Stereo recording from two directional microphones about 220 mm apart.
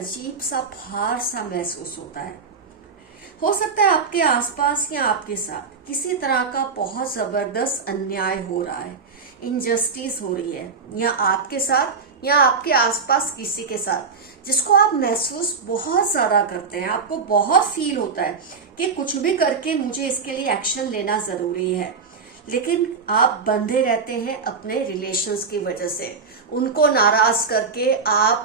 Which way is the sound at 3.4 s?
40° left (ahead or behind).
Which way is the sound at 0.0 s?
40° left (ahead or behind).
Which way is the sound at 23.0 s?
40° left (ahead or behind).